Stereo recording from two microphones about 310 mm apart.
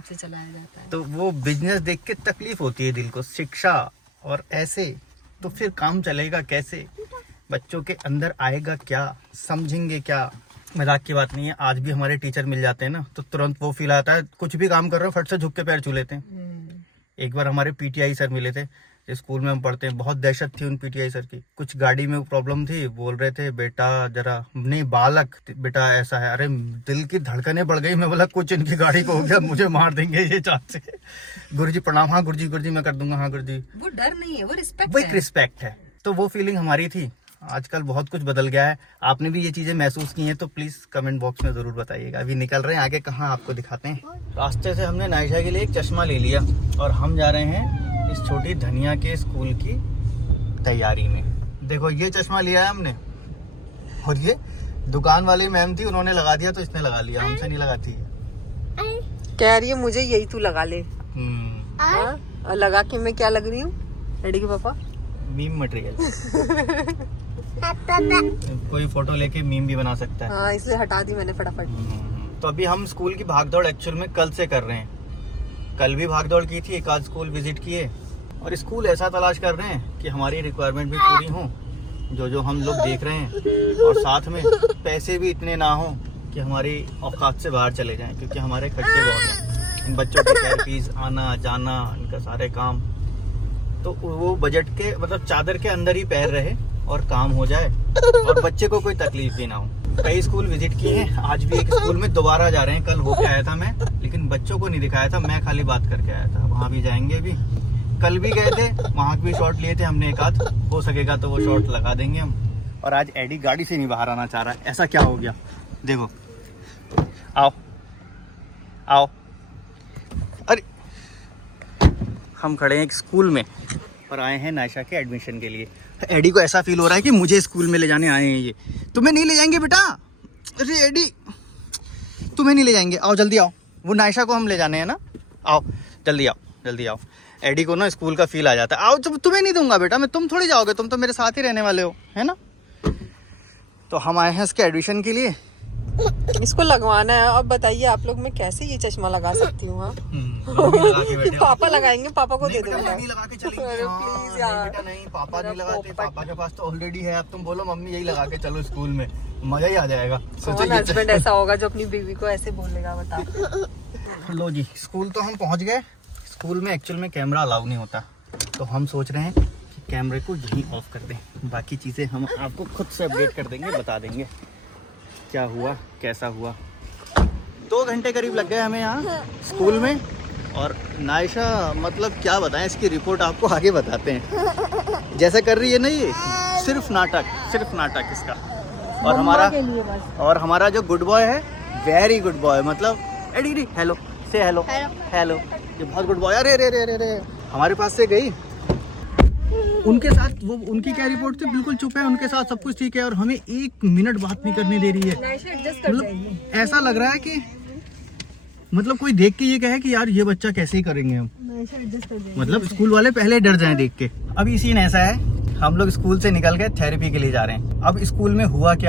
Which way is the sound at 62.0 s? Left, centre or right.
Centre.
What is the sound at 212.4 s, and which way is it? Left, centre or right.
Speech, centre.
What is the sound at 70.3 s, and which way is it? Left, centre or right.
Speech, centre.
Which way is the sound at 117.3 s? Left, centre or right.
Centre.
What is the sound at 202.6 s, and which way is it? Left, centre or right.
A man's voice, centre.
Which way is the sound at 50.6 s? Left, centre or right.
Centre.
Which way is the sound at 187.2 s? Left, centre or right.
Centre.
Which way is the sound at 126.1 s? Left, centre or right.
Right.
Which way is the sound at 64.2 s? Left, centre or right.
Centre.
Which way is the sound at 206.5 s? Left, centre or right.
Centre.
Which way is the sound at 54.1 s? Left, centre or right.
Centre.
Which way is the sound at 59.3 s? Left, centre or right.
Centre.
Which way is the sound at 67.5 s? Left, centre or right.
Centre.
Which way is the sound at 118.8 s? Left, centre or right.
Centre.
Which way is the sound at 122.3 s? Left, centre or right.
Centre.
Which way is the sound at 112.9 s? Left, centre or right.
Centre.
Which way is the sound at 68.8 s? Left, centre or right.
Left.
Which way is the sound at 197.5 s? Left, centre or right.
Centre.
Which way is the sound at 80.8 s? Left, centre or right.
Centre.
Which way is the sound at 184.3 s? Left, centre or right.
Centre.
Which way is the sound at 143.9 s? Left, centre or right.
Centre.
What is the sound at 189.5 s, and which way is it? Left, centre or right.
A man's voice, centre.